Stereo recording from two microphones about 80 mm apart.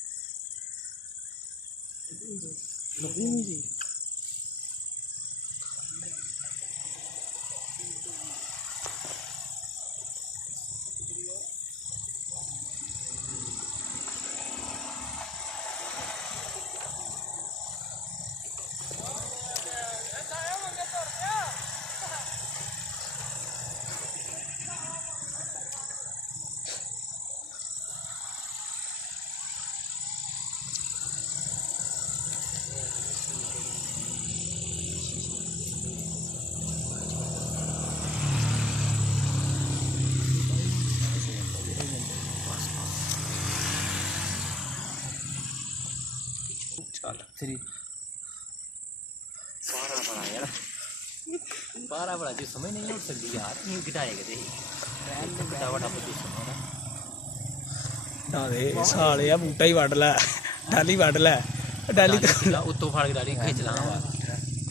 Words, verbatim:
Mahindi. Jadi parah parah ya, parah parah जो समय नहीं उठ सकती यार नहीं गिटाएगा दे, गिटा वाला कुछ समय ना, ना दे साले या बूटा ही वाटला, डाली वाटला, डाली तो उत्तो फाड़ के डाली खींच लाना वाला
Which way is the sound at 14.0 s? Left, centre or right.
Left.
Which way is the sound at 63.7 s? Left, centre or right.
Left.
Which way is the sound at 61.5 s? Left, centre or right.
Centre.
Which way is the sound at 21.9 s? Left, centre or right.
Centre.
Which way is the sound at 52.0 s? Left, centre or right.
Centre.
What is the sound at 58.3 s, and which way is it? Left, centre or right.
A man's voice, left.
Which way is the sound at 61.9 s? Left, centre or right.
Left.